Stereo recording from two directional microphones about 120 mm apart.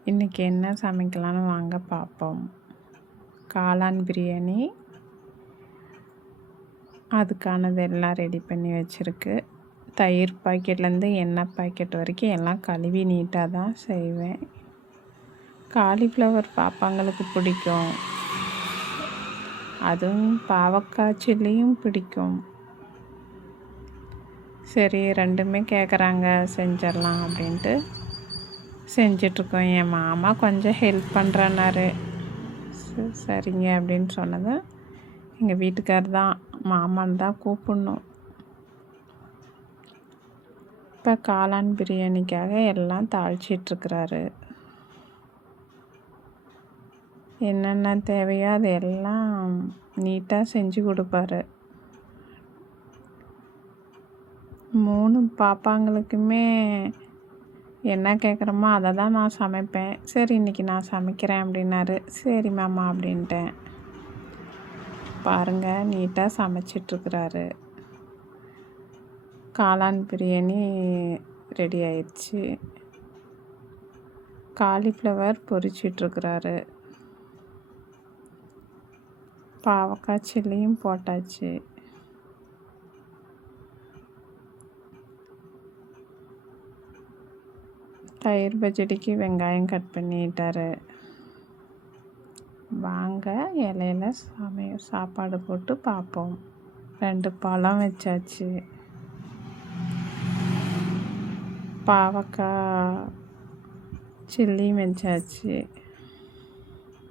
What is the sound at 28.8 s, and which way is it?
A woman's voice, 65° right (ahead or behind).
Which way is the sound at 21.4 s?
55° right (ahead or behind).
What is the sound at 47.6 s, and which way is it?
Speech, 40° right (ahead or behind).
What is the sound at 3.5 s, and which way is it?
Speech, 60° right (ahead or behind).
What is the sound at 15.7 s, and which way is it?
Speech, 60° right (ahead or behind).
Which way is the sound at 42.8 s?
55° right (ahead or behind).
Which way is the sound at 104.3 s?
45° right (ahead or behind).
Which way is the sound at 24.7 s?
65° right (ahead or behind).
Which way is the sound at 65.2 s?
55° right (ahead or behind).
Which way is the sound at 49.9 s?
45° right (ahead or behind).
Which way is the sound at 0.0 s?
75° right (ahead or behind).